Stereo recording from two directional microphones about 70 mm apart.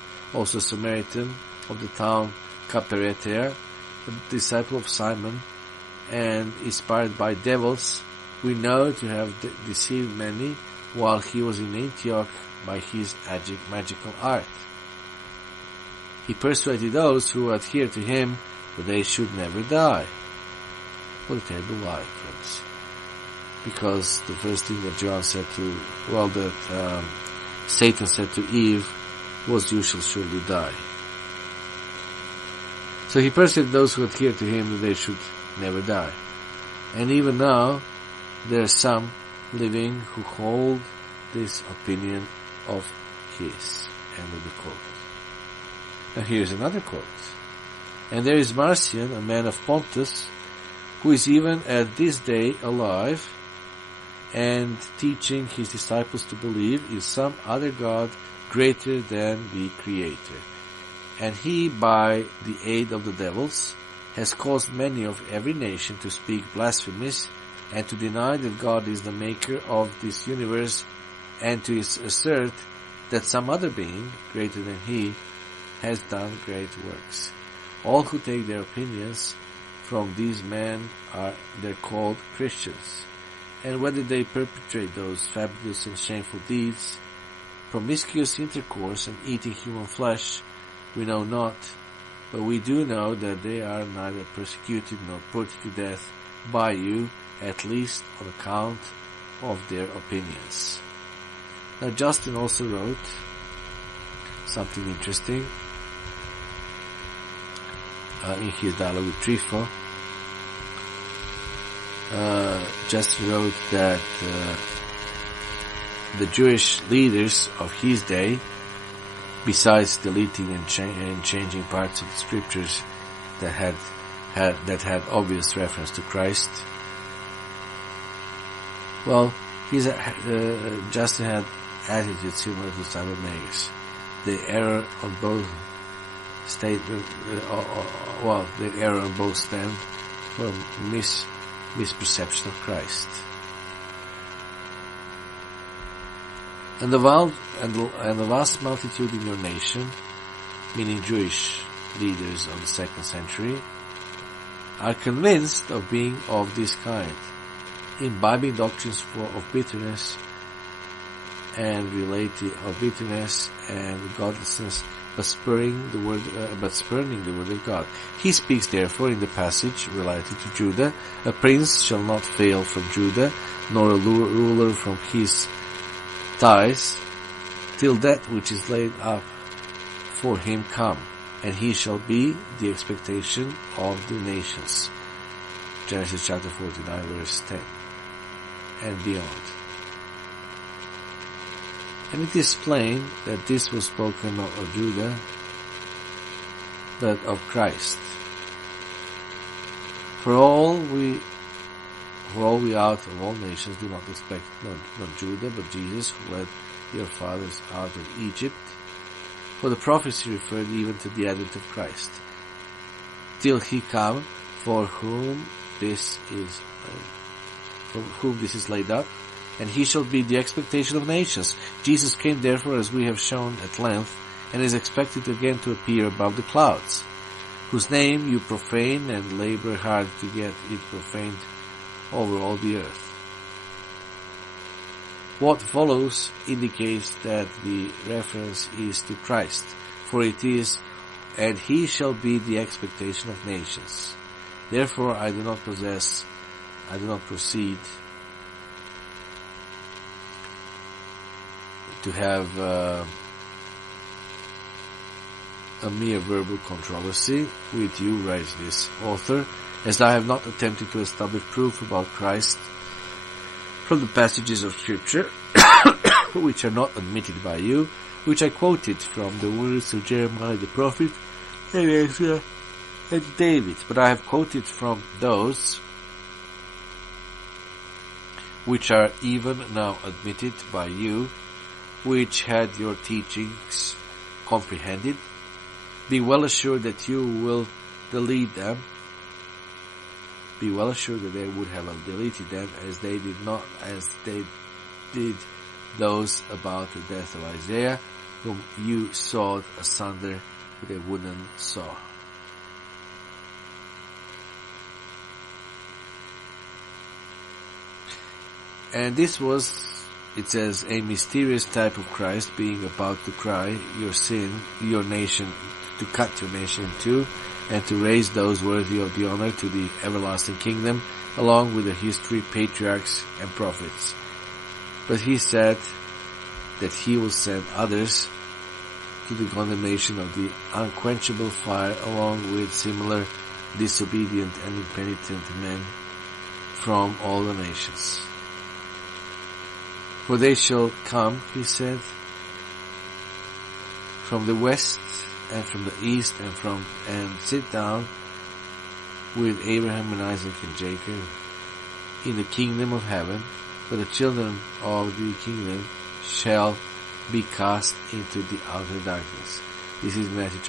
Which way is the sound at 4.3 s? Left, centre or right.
Centre.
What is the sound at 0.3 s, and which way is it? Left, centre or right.
Speech, centre.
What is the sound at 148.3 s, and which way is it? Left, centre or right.
Speech, centre.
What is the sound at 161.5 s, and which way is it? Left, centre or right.
Speech, centre.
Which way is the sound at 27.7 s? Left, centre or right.
Centre.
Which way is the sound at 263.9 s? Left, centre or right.
Centre.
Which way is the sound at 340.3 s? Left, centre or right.
Centre.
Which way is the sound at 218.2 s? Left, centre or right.
Centre.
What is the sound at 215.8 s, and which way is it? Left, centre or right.
Speech, centre.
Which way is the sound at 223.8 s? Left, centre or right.
Centre.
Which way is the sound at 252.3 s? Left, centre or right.
Centre.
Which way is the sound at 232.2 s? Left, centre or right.
Left.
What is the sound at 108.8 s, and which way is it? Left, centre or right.
Speech, left.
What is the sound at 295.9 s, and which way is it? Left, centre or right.
Speech, centre.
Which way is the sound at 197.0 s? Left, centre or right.
Centre.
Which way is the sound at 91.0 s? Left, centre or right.
Centre.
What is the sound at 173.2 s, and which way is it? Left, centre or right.
Speech, centre.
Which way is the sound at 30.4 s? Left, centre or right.
Centre.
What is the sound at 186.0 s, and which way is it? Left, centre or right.
Speech, centre.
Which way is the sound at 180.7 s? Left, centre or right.
Centre.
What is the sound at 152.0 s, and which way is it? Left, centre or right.
Speech, centre.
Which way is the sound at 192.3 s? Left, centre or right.
Centre.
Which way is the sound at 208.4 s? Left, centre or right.
Centre.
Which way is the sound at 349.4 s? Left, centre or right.
Centre.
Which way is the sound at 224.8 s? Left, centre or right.
Centre.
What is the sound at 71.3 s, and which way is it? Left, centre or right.
Speech, centre.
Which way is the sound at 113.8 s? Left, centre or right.
Left.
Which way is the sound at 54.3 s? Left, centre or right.
Centre.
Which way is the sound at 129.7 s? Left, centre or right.
Centre.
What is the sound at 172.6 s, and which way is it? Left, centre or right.
Speech, left.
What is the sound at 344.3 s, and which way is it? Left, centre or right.
Speech, centre.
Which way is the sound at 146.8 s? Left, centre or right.
Centre.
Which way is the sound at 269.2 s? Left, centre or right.
Right.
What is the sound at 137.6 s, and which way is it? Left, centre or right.
Speech, left.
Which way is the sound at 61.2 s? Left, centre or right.
Centre.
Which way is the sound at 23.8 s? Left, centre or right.
Centre.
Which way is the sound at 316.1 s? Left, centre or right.
Centre.